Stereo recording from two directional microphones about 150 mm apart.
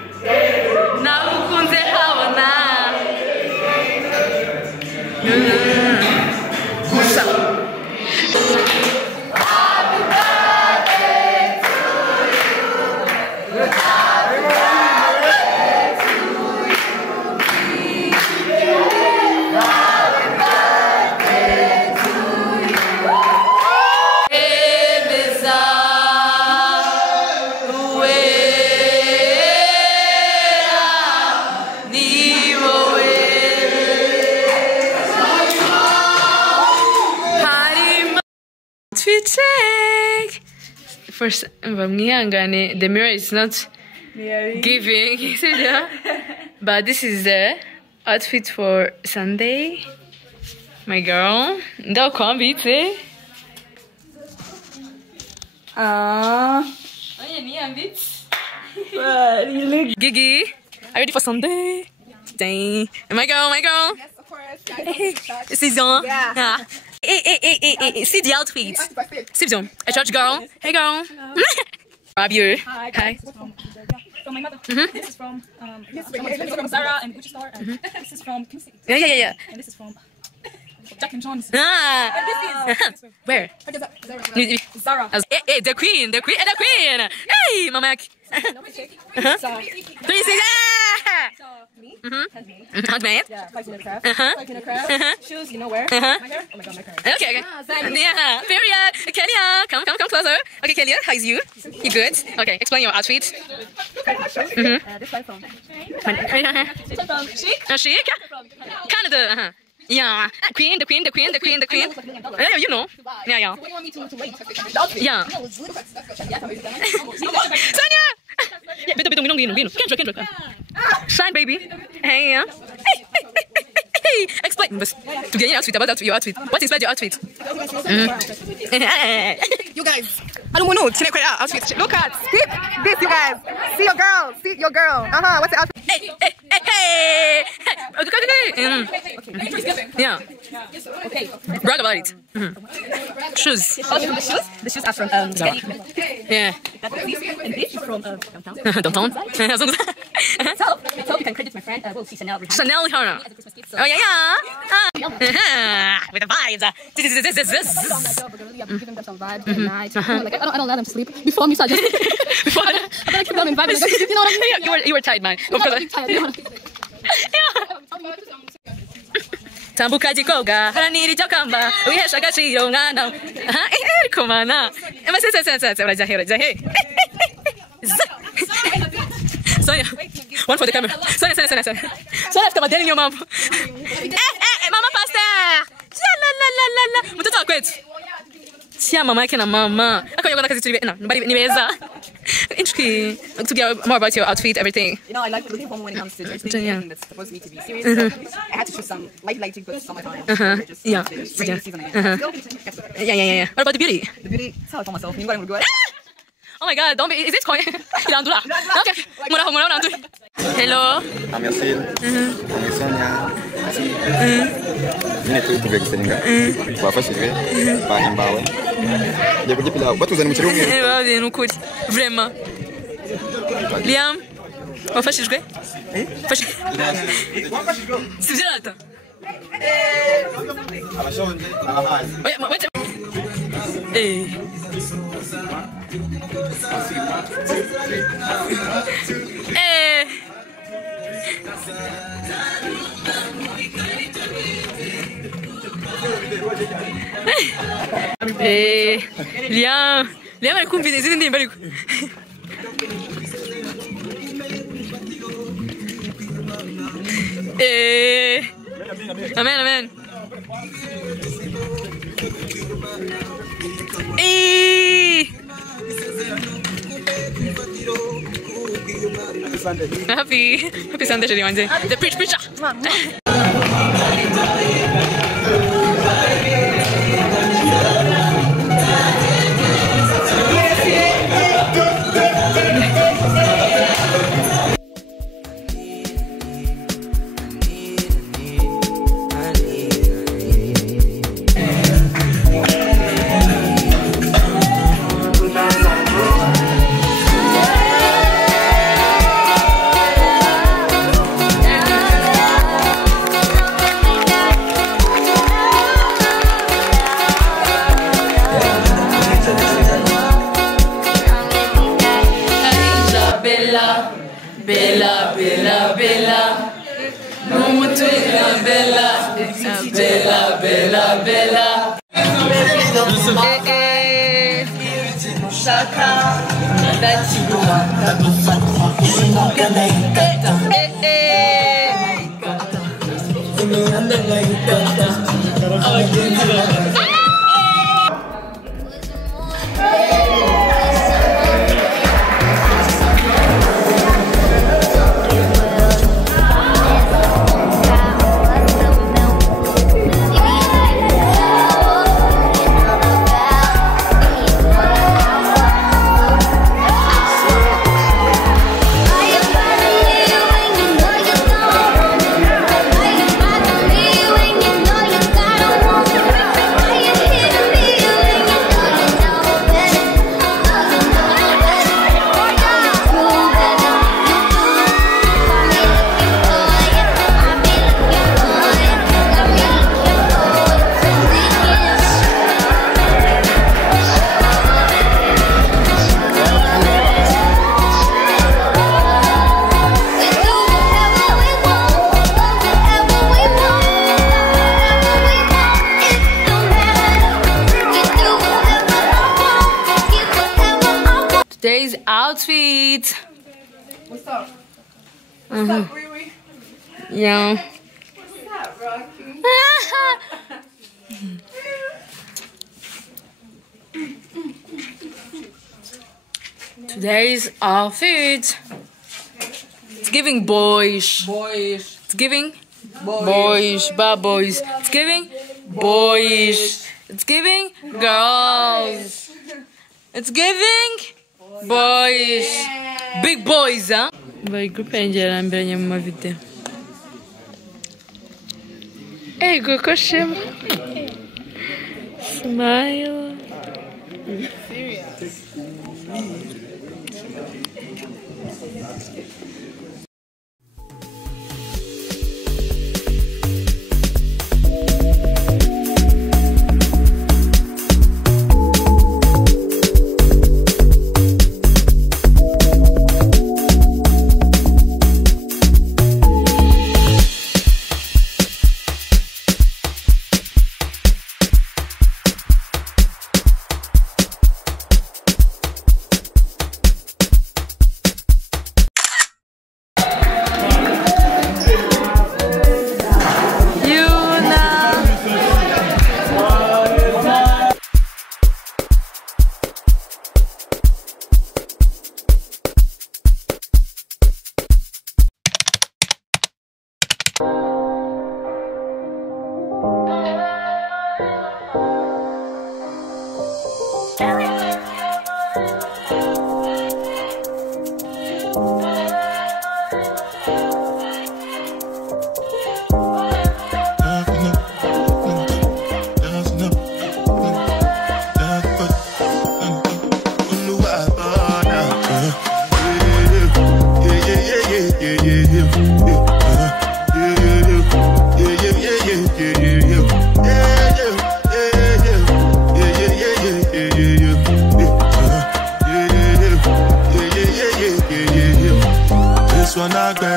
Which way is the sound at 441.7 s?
20° right (ahead or behind).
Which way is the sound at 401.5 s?
15° right (ahead or behind).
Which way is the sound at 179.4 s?
5° right (ahead or behind).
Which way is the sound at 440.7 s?
35° right (ahead or behind).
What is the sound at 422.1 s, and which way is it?
Speech, 5° right (ahead or behind).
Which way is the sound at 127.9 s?
10° right (ahead or behind).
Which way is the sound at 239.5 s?
5° right (ahead or behind).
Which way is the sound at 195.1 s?
15° right (ahead or behind).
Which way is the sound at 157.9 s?
15° right (ahead or behind).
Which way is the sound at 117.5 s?
10° right (ahead or behind).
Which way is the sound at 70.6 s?
Centre (ahead or behind).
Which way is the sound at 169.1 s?
5° right (ahead or behind).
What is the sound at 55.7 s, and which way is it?
A woman's voice, 25° right (ahead or behind).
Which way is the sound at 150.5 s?
25° right (ahead or behind).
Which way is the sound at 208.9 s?
5° right (ahead or behind).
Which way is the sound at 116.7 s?
10° right (ahead or behind).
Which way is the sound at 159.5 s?
5° right (ahead or behind).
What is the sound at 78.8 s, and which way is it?
Speech, centre (ahead or behind).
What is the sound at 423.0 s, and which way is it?
Speech, 10° right (ahead or behind).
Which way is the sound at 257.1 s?
Centre (ahead or behind).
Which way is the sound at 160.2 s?
30° right (ahead or behind).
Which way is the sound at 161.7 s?
5° right (ahead or behind).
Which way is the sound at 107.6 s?
10° right (ahead or behind).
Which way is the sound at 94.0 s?
Centre (ahead or behind).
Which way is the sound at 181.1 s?
5° right (ahead or behind).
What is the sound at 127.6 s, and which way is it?
Speech, 25° right (ahead or behind).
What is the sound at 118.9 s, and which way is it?
Speech, 40° right (ahead or behind).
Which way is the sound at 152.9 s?
5° right (ahead or behind).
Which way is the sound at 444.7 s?
40° left (ahead or behind).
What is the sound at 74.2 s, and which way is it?
Speech, 5° right (ahead or behind).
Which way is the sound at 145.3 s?
5° right (ahead or behind).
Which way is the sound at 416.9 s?
10° right (ahead or behind).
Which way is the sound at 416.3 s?
5° right (ahead or behind).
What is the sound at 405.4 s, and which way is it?
Speech, 10° right (ahead or behind).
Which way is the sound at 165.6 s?
10° right (ahead or behind).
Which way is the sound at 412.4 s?
40° right (ahead or behind).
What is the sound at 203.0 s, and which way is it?
Speech, centre (ahead or behind).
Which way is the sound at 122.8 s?
Centre (ahead or behind).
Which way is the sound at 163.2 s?
20° right (ahead or behind).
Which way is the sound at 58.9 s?
30° right (ahead or behind).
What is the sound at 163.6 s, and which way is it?
Speech, 5° right (ahead or behind).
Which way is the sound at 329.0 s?
10° right (ahead or behind).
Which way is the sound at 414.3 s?
45° right (ahead or behind).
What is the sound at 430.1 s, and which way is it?
Speech, 5° left (ahead or behind).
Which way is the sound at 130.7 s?
15° right (ahead or behind).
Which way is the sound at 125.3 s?
5° right (ahead or behind).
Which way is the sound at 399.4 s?
Centre (ahead or behind).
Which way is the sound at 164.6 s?
20° right (ahead or behind).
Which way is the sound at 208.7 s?
20° right (ahead or behind).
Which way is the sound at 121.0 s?
15° right (ahead or behind).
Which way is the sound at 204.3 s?
5° right (ahead or behind).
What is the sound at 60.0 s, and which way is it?
A woman's voice, 5° right (ahead or behind).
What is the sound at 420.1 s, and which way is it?
A child's voice, 5° right (ahead or behind).